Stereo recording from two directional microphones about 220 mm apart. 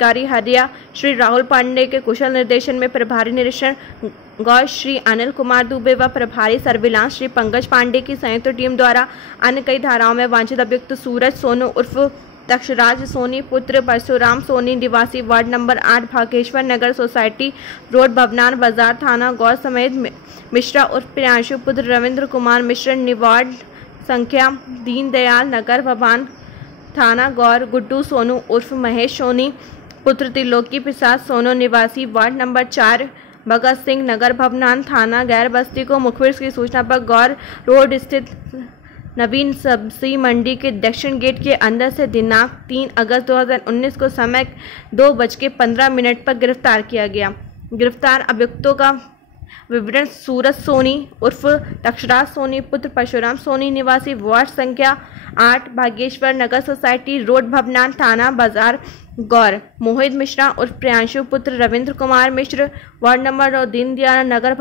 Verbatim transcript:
कारी हदिया श्री राहुल पांडे के कुशल निर्देशन में प्रभारी निरीक्षण गौ श्री अनिल कुमार दुबे व प्रभारी सर्विलांस श्री पंकज पांडे की संयुक्त टीम द्वारा अन्य कई धाराओं में वांछित अभियुक्त सूरज सोनू उर्फ दक्षराज सोनी पुत्र परशुराम सोनी निवासी वार्ड नंबर आठ भागेश्वर नगर सोसाइटी रोड भवनान बाजार थाना गौर समेत मिश्रा उर्फ प्रियांशु पुत्र रविंद्र कुमार मिश्र निवार्ड संख्या दीनदयाल नगर भवान थाना गौर गुड्डू सोनू उर्फ महेश सोनी पुत्र त्रिलोकी प्रसाद सोनू निवासी वार्ड नंबर चार भगत सिंह नगर भवनान थाना गैर बस्ती को मुखबिर की सूचना पर गौर रोड स्थित नवीन सब्जी मंडी के दक्षिण गेट के अंदर से दिनांक तीन अगस्त दो हज़ार उन्नीस को समय दो बज के पंद्रह मिनट पर गिरफ्तार किया गया। गिरफ्तार अभियुक्तों का विवरण सूरज सोनी उर्फ दक्षराज सोनी पुत्र परशुराम सोनी निवासी वार्ड संख्या आठ भागेश्वर नगर सोसाइटी रोड भवनान थाना बाजार गौर, मोहित मिश्रा उर्फ प्रियांशु पुत्र रविंद्र कुमार मिश्र वार्ड नंबर दीनदयाल नगर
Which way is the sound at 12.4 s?
20° left (ahead or behind).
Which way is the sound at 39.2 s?
35° left (ahead or behind).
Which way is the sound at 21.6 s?
35° left (ahead or behind).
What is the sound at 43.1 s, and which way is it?
A woman's voice, 35° left (ahead or behind).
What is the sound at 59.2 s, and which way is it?
A woman's voice, 25° left (ahead or behind).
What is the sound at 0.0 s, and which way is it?
Speech, 30° left (ahead or behind).